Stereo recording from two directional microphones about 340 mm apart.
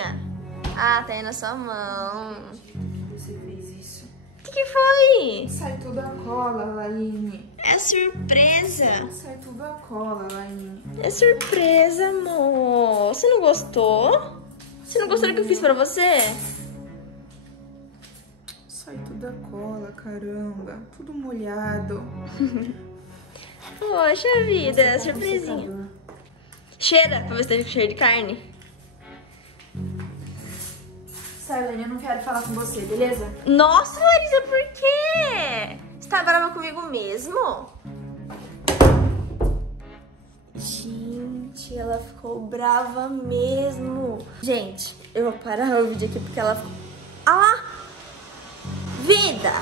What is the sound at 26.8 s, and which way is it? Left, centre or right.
A woman's voice, centre.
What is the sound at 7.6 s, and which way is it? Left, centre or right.
A woman's voice, left.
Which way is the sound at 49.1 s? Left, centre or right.
Centre.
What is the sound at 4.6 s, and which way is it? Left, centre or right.
A woman's voice, centre.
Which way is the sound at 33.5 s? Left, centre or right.
Centre.